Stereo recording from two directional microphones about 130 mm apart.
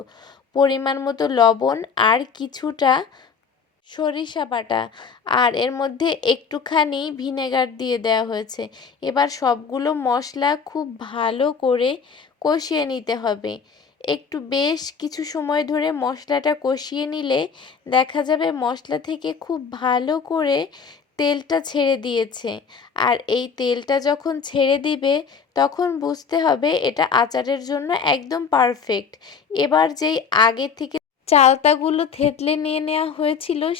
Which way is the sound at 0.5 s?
30° left (ahead or behind).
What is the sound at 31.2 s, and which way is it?
Speech, 60° left (ahead or behind).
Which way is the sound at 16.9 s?
35° left (ahead or behind).